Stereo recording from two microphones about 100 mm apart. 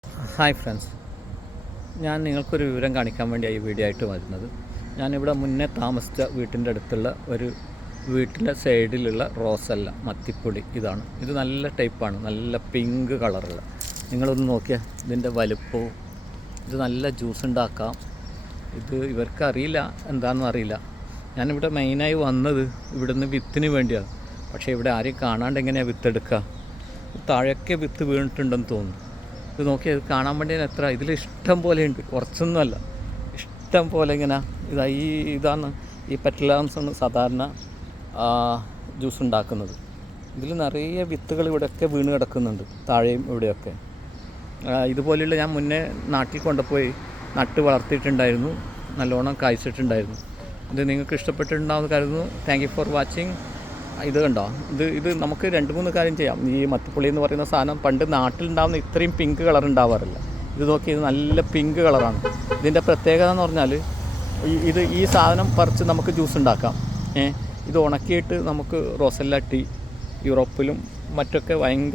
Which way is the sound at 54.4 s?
10° right (ahead or behind).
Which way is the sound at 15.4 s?
Centre (ahead or behind).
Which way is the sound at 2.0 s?
20° right (ahead or behind).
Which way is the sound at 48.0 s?
20° right (ahead or behind).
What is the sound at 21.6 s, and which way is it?
Speech, 10° left (ahead or behind).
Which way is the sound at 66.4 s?
10° right (ahead or behind).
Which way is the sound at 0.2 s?
20° right (ahead or behind).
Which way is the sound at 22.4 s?
10° right (ahead or behind).